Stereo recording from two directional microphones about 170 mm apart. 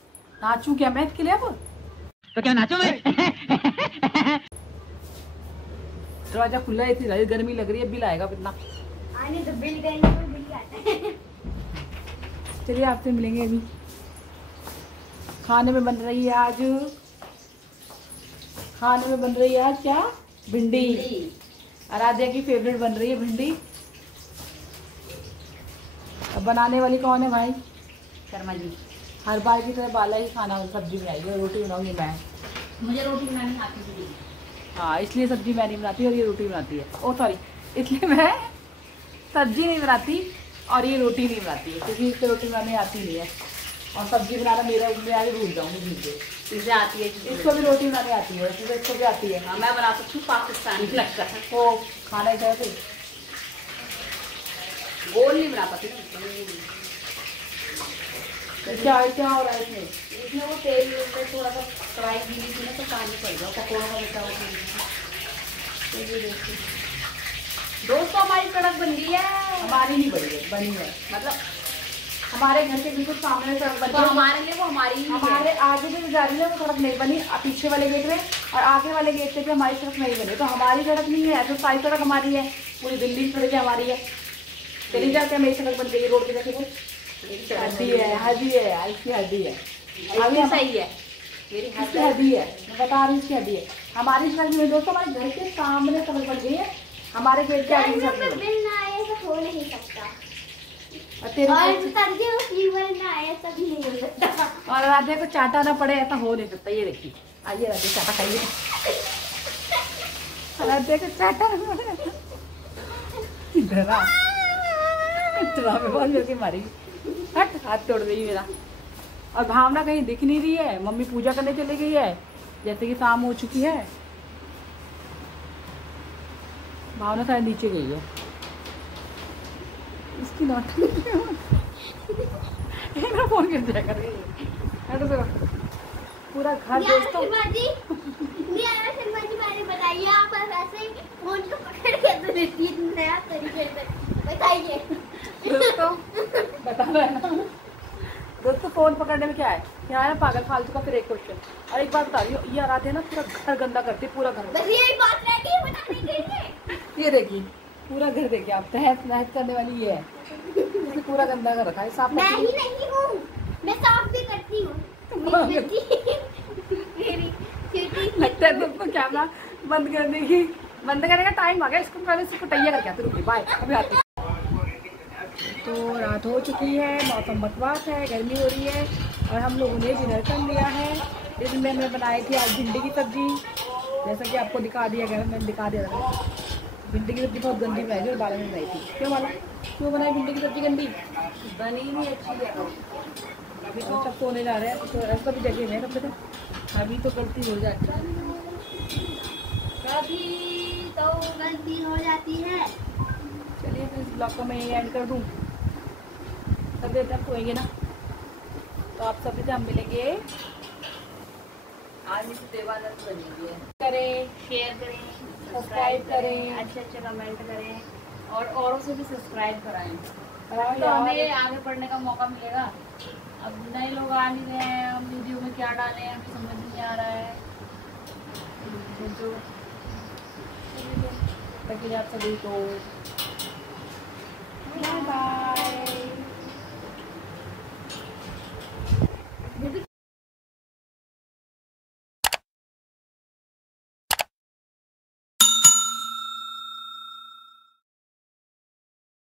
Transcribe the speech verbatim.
नाचूं क्या मैं इसके लिए अब? तो क्या नाचूं मैं? दरवाजा खुला है, इतनी गर्मी लग रही है, बिल आएगा कितना? आने तो बिल गए तो बिल आता है। चलिए आपसे मिलेंगे अभी। खाने में बन रही है आज खाने में बन रही है आज क्या? भिंडी। आराध्या की फेवरेट बन रही है भिंडी। अब बनाने वाली कौन है भाई? शर्मा जी। हर बार की तरह बाला ही खाना सब्जी बनाएगी और रोटी बनाऊंगी मैं। मुझे रोटी बनानी आती है। हाँ, इसलिए सब्जी मैं नहीं बनाती और ये रोटी बनाती है। ओ सॉरी, इसलिए मैं सब्जी नहीं बनाती और ये रोटी नहीं बनाती है, क्योंकि इससे रोटी बनाने आती नहीं है और सब्जी बनाना मेरा मैं आगे भूल जाऊँगी भूल चीज़ें आती है। इसको भी रोटी बनाने आती है, वैसे इसको भी आती है। हाँ, मैं बना सकती हूँ पाकिस्तानी लगता है वो खाना चाहिए। गोल नहीं बना पाती। क्या क्या हो रहा है इसमें? इसमें वो तेल में थोड़ा सा कढ़ाई गीली थी ना, तो पानी पड़ गया पकौड़ों का बेटा। दोस्तों हमारी सड़क बन गई है। हमारी नहीं बनी है, बनी है मतलब हमारे घर के बिल्कुल सामने सड़क बनी है। तो हमारे लिए वो हमारी हमारे आगे भी जा रही है वो सड़क नहीं बनी, पीछे वाले गेट में और आगे वाले गेट से भी हमारी सड़क नहीं बनी। तो हमारी सड़क नहीं है, तो सारी सड़क हमारी है, पूरी दिल्ली की सड़कें हमारी है। चली जाते हैं, मेरी सड़क बन गई रोड पे जाके। हड्डी है हड्डी है यार, इसकी हड्डी है। अभी सही है, मेरी हड्डी है, मैं बता रही हूँ इसकी हड्डी है। हमारी सड़क में दोस्तों हमारे घर के सामने सड़क बन गई है, हमारे गेट के आगे सड़क हो नहीं सकता। और राधे को चाटा ना पड़े ऐसा हो नहीं सकता। ये देखिए, आइए राधे चाटा खाइए। राधे को चाटा ना पड़े इधर बहुत मिलके मारेगी। हट, हाथ तोड़ गई मेरा। और भावना कहीं दिख नहीं रही है, मम्मी पूजा करने चली गई है, जैसे कि शाम हो चुकी है। भावना शायद नीचे गई है। इसकी नौटंकी फोन कर दिया कर पूरा घर दोस्तों। बताइए आप ऐसे फोन को पकड़ के देती है नया तरीके से, बताइए दोस्तों। बताना है ना दोस्तों, फोन पकड़ने में क्या है? क्या है पागल फालतू का। फिर एक क्वेश्चन और एक बात बता रही हूँ, ये आराध्या ना पूरा घर गंदा करती है, पूरा घर। बस यही बात रह गई बताने के लिए। ये देखिए पूरा घर देखिए आप, तहस नहस करने वाली ये है, इसने पूरा गंदा कर रखा है। साफ मैं ही नहीं हूँ, मैं साफ भी करती हूँ। लगता है तुमको कैमरा बंद करने की बंद करने का टाइम आ गया। इसको पहले इसको तैयार करके आते रुकिए, बाय अभी आते। तो रात हो चुकी है, मौसम बकवास है, गर्मी हो रही है और हम लोगों ने डिनर कर लिया है। इसमें मैं बनाई थी आज भिंडी की सब्जी, जैसा कि आपको दिखा दिया गया, मैंने दिखा दिया था। भिंडी की सब्जी बहुत गंदी बनाई थी और बाला में बनाई थी। क्यों बाला क्यों बनाई भिंडी की सब्जी गंदी? बनी नहीं अच्छी है। अभी तो सब सोने जा रहे हैं, तो ऐसा भी जगह है कब तक। अभी तो गलती हो जाती है, कभी तो गलती हो जाती है। चलिए फिर इस ब्लॉग को मैं एंड कर दूँ, सब देर तक होएंगे ना। तो आप सभी से हम मिलेंगे आज देवानंद बनेंगे। करें, शेयर करें, सब्सक्राइब करें, अच्छे अच्छे कमेंट करें और औरों से भी सब्सक्राइब कराएं, तो हमें आगे बढ़ने का मौका मिलेगा। अब नए लोग आ नहीं रहे हैं, हम वीडियो में क्या डालें हमें समझ नहीं आ रहा है। तो ताकि आप सभी को बाय बाय।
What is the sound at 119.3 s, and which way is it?
A woman's voice, 10° right (ahead or behind).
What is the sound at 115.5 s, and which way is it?
Speech, 10° left (ahead or behind).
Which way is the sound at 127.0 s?
10° right (ahead or behind).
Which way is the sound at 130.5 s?
20° left (ahead or behind).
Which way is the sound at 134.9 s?
5° right (ahead or behind).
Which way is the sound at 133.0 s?
10° left (ahead or behind).